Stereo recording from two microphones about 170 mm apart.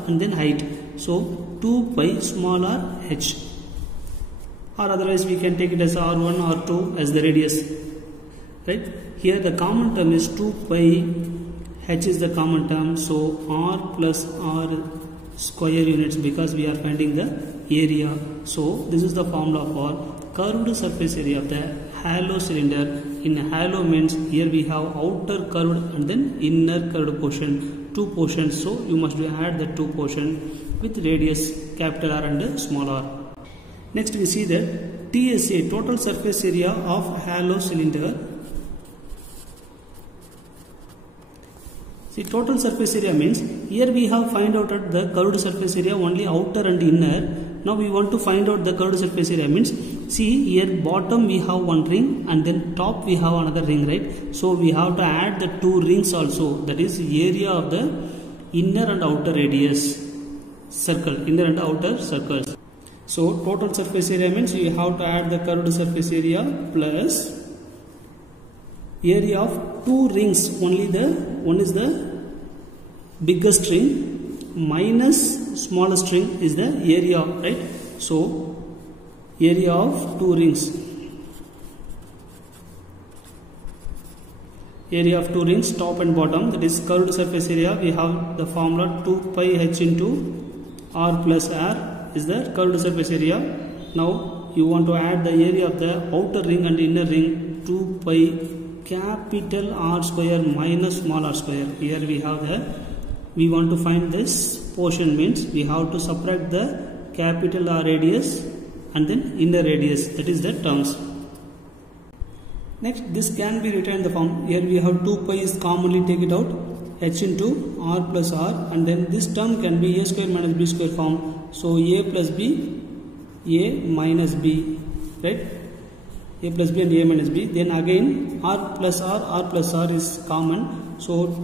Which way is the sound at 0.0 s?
45° right (ahead or behind).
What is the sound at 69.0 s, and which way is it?
A man's voice, 45° right (ahead or behind).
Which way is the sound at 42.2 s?
40° right (ahead or behind).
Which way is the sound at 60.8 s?
40° right (ahead or behind).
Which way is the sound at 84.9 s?
45° right (ahead or behind).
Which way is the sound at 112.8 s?
40° right (ahead or behind).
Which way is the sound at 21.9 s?
45° right (ahead or behind).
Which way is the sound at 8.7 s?
50° right (ahead or behind).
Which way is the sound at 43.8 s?
40° right (ahead or behind).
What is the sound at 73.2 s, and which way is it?
A man's voice, 40° right (ahead or behind).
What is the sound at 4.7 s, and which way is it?
A man's voice, 45° right (ahead or behind).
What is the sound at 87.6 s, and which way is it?
A man's voice, 40° right (ahead or behind).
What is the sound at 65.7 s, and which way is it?
A man's voice, 40° right (ahead or behind).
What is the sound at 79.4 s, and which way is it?
A man's voice, 45° right (ahead or behind).